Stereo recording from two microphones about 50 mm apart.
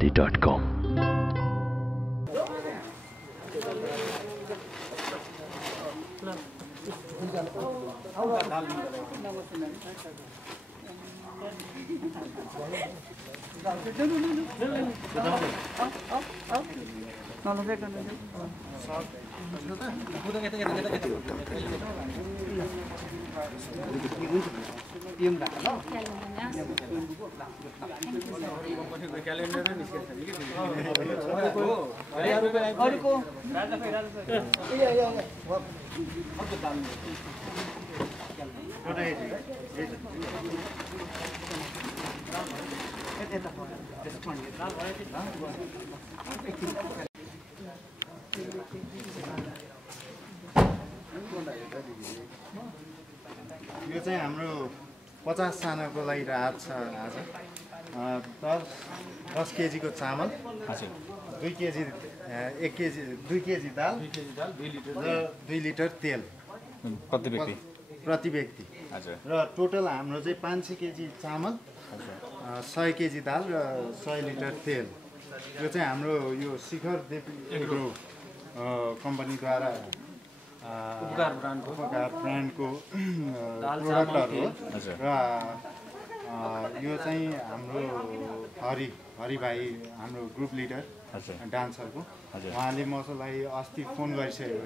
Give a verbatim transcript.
Dot com. यो चाहिँ हाम्रो पचास जनाको लागि राहत छ आज। दस दस केजीको चामल, दुई केजी एक केजी दुई केजी दाल, दुई लिटर तेल प्रति व्यक्ति प्रति व्यक्ति र टोटल हाम्रो चाहिँ पाँच सय केजी चामल, सय केजी दाल र सय लिटर तेल। यो चाहिँ हाम्रो यो शिखर देवी एग्रो कम्पनीद्वारा उपकार ब्रान्डको उपकार ब्रान्डको प्रोडक्टहरू हो र यो चाहिँ हाम्रो हरि हरि भाइ हाम्रो ग्रुप लिडर डान्सरको, उहाँले मसँग अस्ति फोन गरिसकेको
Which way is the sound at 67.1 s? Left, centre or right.
Left.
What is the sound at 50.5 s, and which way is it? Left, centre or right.
Door, centre.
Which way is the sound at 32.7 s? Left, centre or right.
Left.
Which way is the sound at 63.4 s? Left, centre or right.
Centre.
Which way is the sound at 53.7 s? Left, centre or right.
Centre.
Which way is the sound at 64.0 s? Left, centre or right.
Centre.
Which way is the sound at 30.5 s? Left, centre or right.
Centre.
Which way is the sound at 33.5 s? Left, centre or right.
Right.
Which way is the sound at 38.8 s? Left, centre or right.
Centre.